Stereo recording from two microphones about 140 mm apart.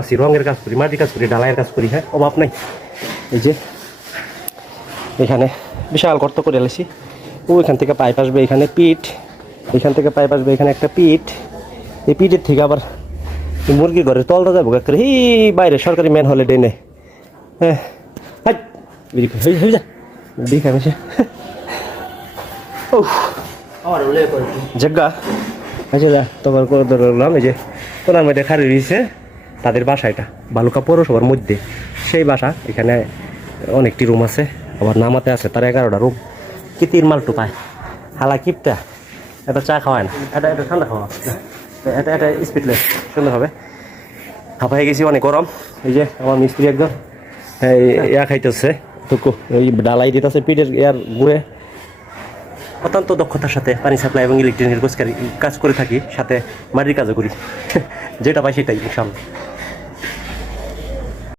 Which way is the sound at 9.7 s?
20° left (ahead or behind).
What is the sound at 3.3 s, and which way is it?
Speech, 25° left (ahead or behind).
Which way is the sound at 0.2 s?
15° left (ahead or behind).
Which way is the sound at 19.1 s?
30° left (ahead or behind).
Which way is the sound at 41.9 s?
5° right (ahead or behind).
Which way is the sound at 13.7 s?
15° left (ahead or behind).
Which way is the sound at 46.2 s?
20° left (ahead or behind).